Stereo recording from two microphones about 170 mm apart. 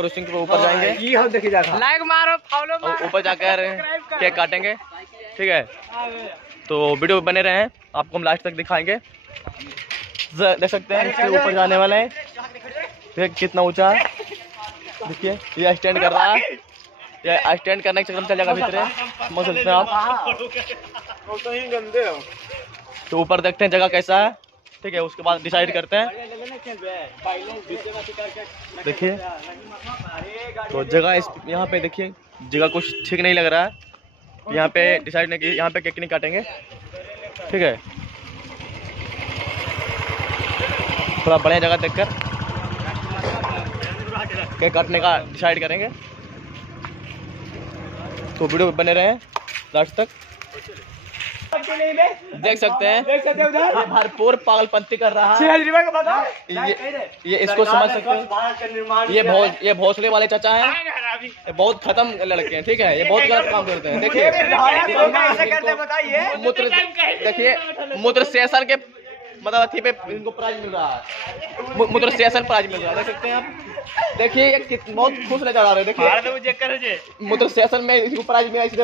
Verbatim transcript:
के ऊपर जाएंगे, लाइक मारो, फॉलो मारो, ऊपर जाकर केक काटेंगे, ठीक है। तो वीडियो बने रहे हैं, आपको हम लास्ट तक दिखाएंगे। देख सकते हैं इसके ऊपर जाने वाले हैं, देख कितना ऊंचा है। देखिए ये स्टैंड कर रहा है, ये स्टैंड करने के चक्कर में चलेगा भीतर, समझ सकते हैं आप। तो ऊपर देखते हैं जगह कैसा है, ठीक है, उसके बाद डिसाइड करते हैं। देखिए तो जगह इस यहाँ पे देखिए जगह कुछ ठीक नहीं लग रहा है, यहाँ पे डिसाइड नहीं कि यहाँ पे केक नहीं काटेंगे, ठीक है। थोड़ा बढ़िया जगह देखकर केक काटने का डिसाइड करेंगे। तो वीडियो बने रहे लास्ट तक। देख सकते हैं भरपूर पागलपंती कर रहा है, ये, ये इसको समझ सकते हैं। ये भौस ये भोसले वाले चाचा हैं, ये बहुत खत्म लड़के हैं, ठीक है, ये बहुत गलत काम करते हैं। देखिए मूत्र, देखिए मूत्र सेशन के मतलब अथी पे इनको प्राइज मिल रहा है, मूत्र सेशन प्राइज मिल रहा है, देख सकते हैं आप। देखिए ये बहुत खुश नजर आ रहे हैं, देखिए मूत्र सेशन में इसको प्राइज मिला।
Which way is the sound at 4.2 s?
Centre (ahead or behind).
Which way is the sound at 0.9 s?
75° left (ahead or behind).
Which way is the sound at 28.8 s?
25° right (ahead or behind).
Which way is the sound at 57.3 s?
35° right (ahead or behind).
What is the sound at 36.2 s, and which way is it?
Speech, 15° right (ahead or behind).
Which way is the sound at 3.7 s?
20° right (ahead or behind).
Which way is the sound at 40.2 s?
30° left (ahead or behind).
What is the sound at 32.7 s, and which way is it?
Speech, centre (ahead or behind).